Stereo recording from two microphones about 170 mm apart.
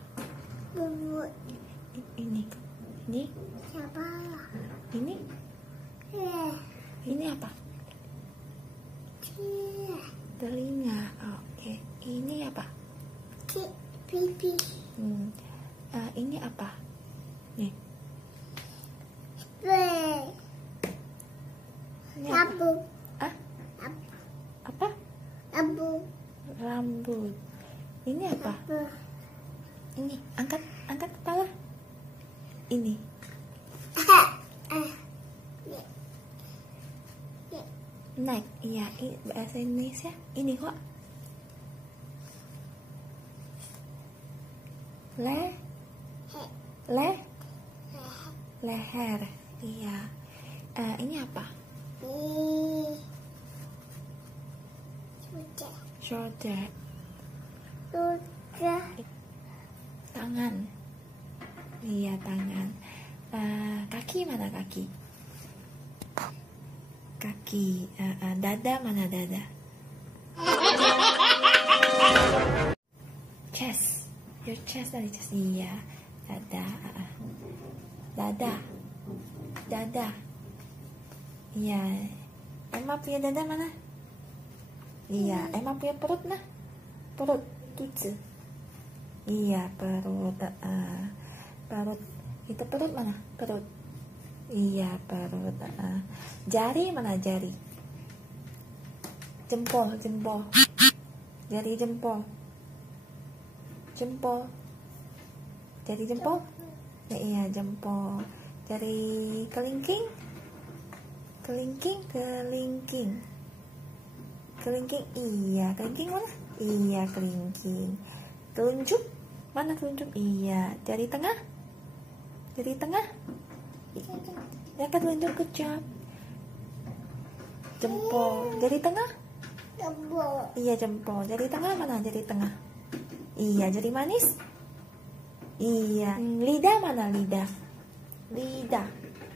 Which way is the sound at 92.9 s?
15° right (ahead or behind).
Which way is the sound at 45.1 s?
15° right (ahead or behind).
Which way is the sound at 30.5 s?
10° right (ahead or behind).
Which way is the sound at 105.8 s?
15° right (ahead or behind).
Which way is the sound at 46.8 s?
15° right (ahead or behind).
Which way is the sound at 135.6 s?
10° right (ahead or behind).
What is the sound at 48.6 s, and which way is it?
Speech, 15° right (ahead or behind).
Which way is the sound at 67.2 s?
10° right (ahead or behind).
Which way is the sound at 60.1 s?
10° right (ahead or behind).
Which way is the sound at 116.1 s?
15° right (ahead or behind).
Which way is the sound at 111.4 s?
15° right (ahead or behind).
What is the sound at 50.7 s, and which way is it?
Speech, 15° right (ahead or behind).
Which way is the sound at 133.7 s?
10° right (ahead or behind).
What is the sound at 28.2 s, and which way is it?
A woman's voice, 10° right (ahead or behind).